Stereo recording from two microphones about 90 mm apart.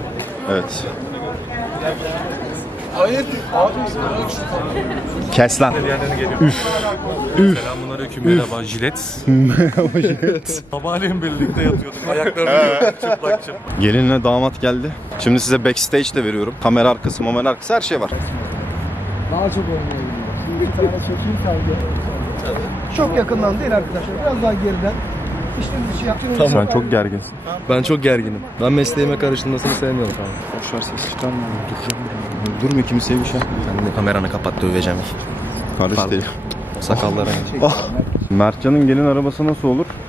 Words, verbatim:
Evet. Hayır. Kes lan. Üf. Üf. Selamünaleyküm. Merhaba jilet. Merhaba jilet. Sabahleyin birlikte yatıyorduk. Ayaklarını çıplak çıplak. Gelinle damat geldi. Şimdi size backstage de veriyorum. Kamera arkası, kamera arkası her şey var. Daha çok oynayalım. Bir tane çekeyim kaldı. Çok yakından değil arkadaşlar. Biraz daha geriden. İşte bir şey yaptığınız tamam. Sen çok gerginsin. Ben çok gerginim. Ben mesleğime karışılmasını sevmiyorum falan. Boşver ses çıkarma. Duracağım. Durma kimseye bir şey. Sen de kameranı kapat, döveceğim. Kardeş değil. O sakallara. Ah. Mertcan'ın gelin arabası nasıl olur?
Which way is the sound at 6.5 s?
10° left (ahead or behind).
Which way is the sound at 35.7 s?
20° left (ahead or behind).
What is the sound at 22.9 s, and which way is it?
Speech, 15° right (ahead or behind).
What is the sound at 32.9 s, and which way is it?
Speech, 15° left (ahead or behind).